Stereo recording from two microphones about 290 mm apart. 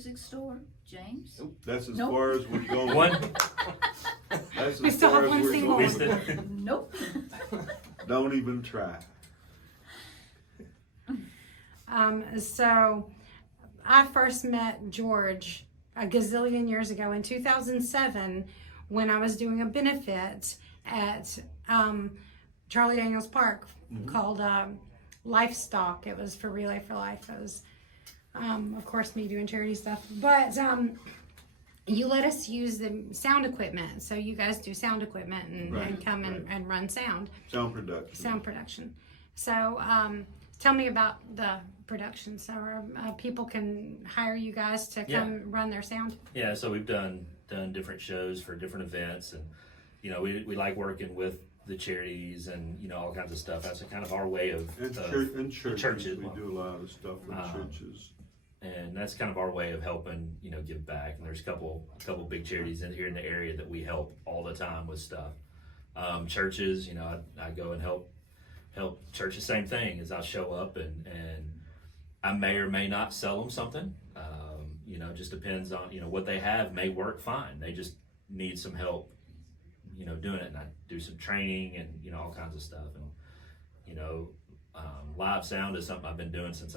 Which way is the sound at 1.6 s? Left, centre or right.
Centre.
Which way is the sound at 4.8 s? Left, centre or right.
Right.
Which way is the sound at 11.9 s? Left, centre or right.
Right.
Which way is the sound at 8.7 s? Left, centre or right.
Centre.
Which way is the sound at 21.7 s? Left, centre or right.
Right.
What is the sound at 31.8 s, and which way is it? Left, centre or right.
A woman's voice, right.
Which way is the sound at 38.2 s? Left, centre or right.
Right.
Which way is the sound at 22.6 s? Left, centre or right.
Right.